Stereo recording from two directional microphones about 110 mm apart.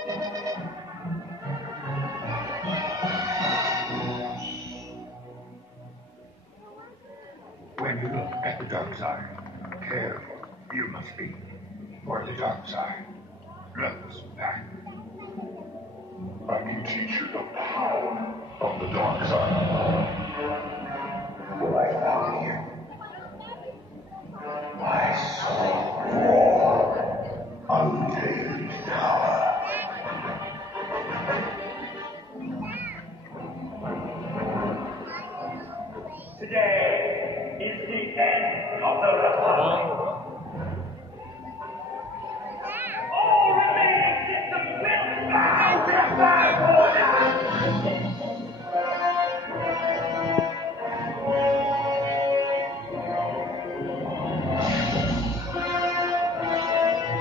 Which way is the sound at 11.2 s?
30° right (ahead or behind).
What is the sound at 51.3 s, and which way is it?
Music, 35° right (ahead or behind).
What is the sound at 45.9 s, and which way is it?
Crowd, 15° right (ahead or behind).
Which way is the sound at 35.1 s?
15° right (ahead or behind).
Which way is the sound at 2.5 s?
30° right (ahead or behind).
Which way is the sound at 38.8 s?
30° right (ahead or behind).